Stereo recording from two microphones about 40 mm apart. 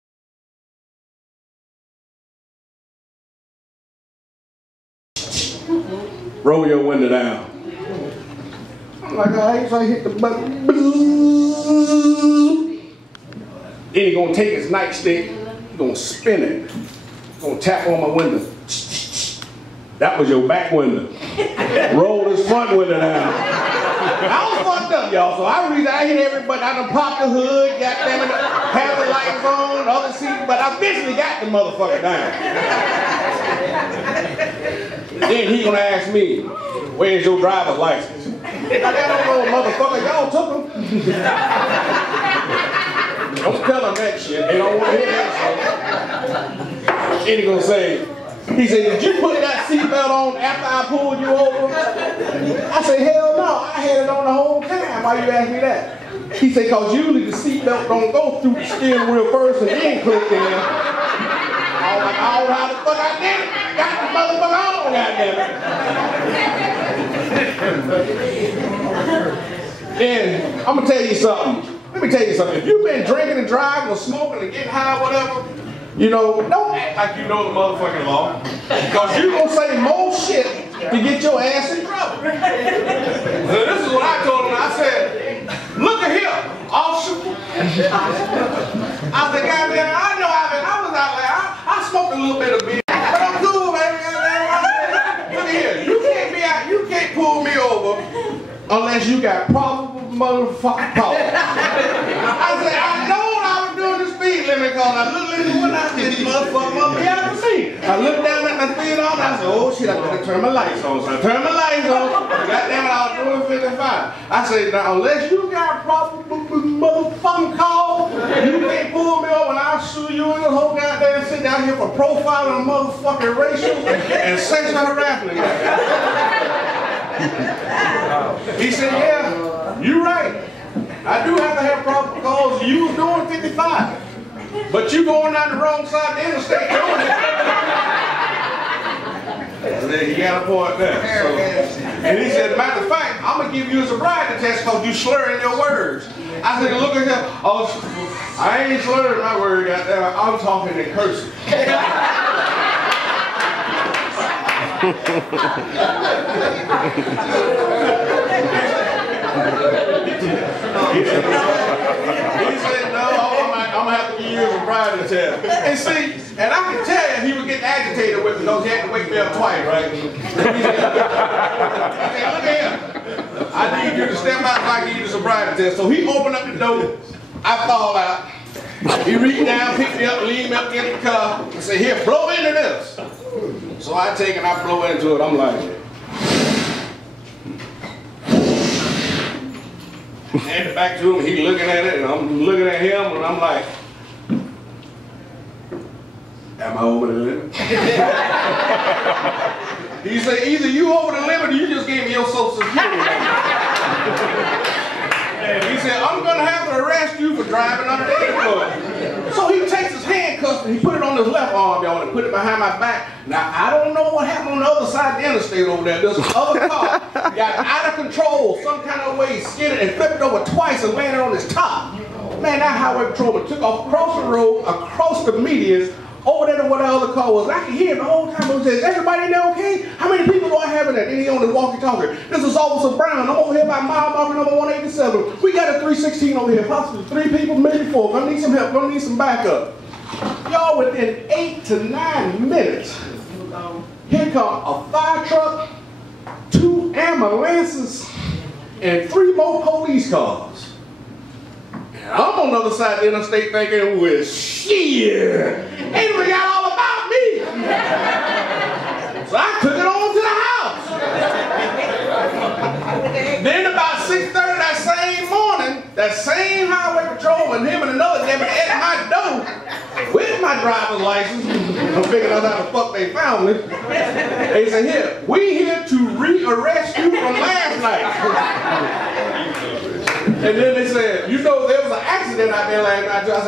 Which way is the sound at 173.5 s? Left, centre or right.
Centre.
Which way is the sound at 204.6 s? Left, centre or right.
Centre.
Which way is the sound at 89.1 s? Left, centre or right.
Centre.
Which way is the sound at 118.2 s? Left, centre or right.
Centre.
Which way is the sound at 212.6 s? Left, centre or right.
Centre.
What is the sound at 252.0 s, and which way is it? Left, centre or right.
A man's voice, centre.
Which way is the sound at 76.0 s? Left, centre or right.
Centre.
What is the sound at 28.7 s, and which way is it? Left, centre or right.
A man's voice, centre.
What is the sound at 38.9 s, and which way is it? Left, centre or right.
A man's voice, centre.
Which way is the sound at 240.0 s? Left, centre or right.
Centre.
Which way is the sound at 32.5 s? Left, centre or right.
Centre.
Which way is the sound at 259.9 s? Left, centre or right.
Centre.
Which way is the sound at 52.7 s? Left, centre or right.
Centre.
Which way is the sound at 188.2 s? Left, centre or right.
Centre.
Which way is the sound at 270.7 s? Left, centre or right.
Centre.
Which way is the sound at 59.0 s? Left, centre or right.
Centre.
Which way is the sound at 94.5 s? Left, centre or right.
Centre.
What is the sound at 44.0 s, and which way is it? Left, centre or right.
A man's voice, centre.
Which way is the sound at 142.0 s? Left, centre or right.
Centre.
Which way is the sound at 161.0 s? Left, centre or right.
Centre.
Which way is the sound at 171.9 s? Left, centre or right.
Centre.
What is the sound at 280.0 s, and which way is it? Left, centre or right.
A man's voice, centre.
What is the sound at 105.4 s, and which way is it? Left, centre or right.
Speech, centre.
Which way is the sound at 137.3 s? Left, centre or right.
Centre.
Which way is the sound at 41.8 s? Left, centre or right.
Centre.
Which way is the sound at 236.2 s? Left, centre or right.
Centre.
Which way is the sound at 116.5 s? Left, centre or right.
Centre.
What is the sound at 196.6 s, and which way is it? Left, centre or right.
A man's voice, centre.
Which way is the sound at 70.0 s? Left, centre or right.
Centre.